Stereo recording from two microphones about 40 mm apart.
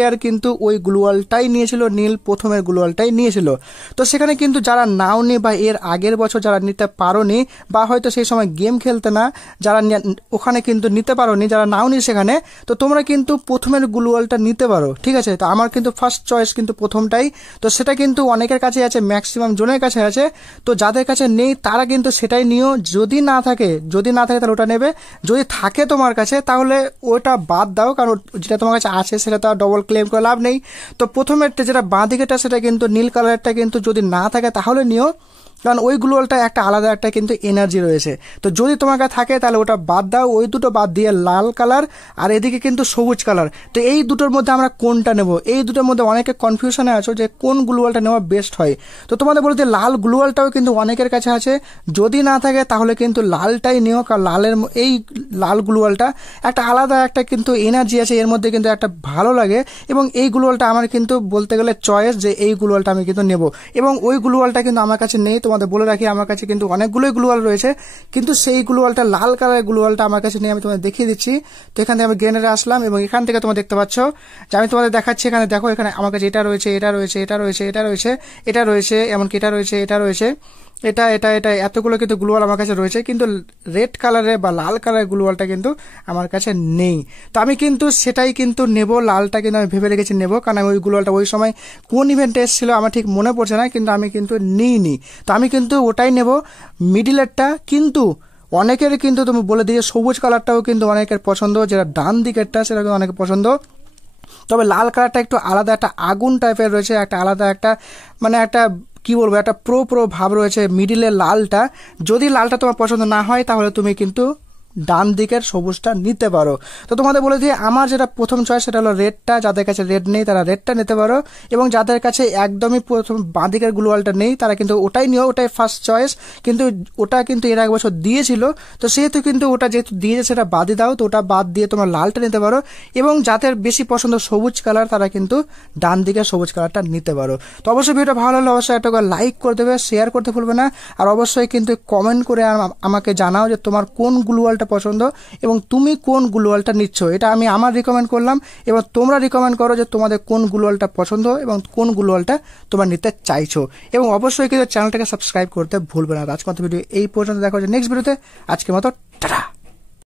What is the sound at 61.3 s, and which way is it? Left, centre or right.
Speech, centre.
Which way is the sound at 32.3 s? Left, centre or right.
Centre.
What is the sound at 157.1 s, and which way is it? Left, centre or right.
Speech, left.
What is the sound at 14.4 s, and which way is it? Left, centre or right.
Speech, centre.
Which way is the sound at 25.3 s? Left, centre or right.
Centre.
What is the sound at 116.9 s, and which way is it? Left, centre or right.
Speech, centre.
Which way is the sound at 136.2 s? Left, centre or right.
Left.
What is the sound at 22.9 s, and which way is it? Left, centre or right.
Speech, centre.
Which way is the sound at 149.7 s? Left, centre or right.
Right.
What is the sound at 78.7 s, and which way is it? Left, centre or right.
Speech, centre.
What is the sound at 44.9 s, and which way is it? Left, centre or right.
Speech, centre.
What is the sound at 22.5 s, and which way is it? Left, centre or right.
Speech, centre.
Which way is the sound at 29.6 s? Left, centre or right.
Centre.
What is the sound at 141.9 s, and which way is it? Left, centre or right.
Speech, centre.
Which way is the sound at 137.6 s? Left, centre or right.
Centre.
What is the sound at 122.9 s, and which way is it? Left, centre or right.
Speech, right.